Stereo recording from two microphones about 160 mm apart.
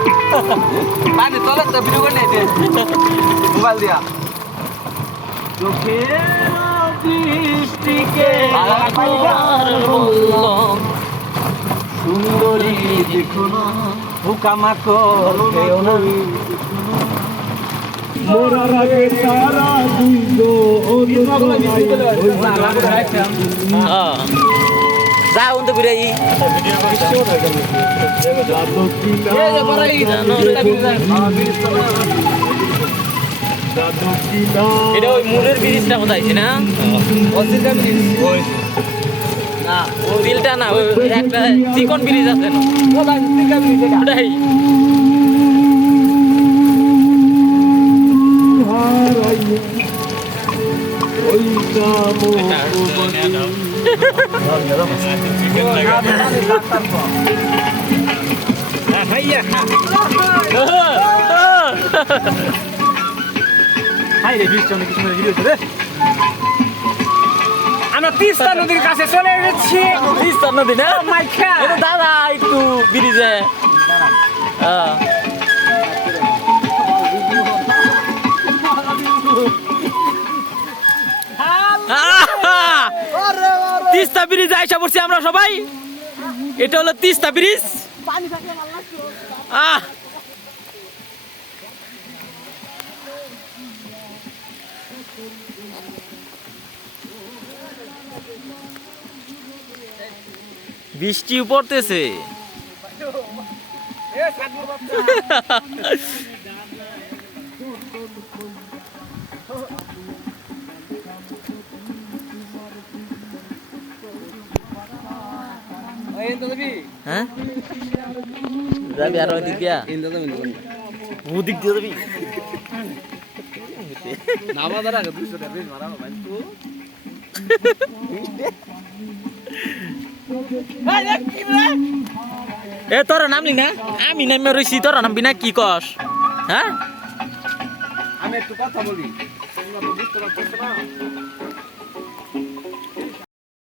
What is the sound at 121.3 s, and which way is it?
Speech, 10° right (ahead or behind).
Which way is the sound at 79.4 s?
40° right (ahead or behind).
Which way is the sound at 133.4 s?
60° right (ahead or behind).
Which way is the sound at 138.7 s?
75° right (ahead or behind).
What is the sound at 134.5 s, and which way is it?
Speech, 5° right (ahead or behind).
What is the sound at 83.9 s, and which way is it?
Speech, 5° left (ahead or behind).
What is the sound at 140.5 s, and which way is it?
Music, 20° right (ahead or behind).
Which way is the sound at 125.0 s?
15° right (ahead or behind).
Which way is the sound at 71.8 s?
15° right (ahead or behind).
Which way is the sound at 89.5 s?
5° left (ahead or behind).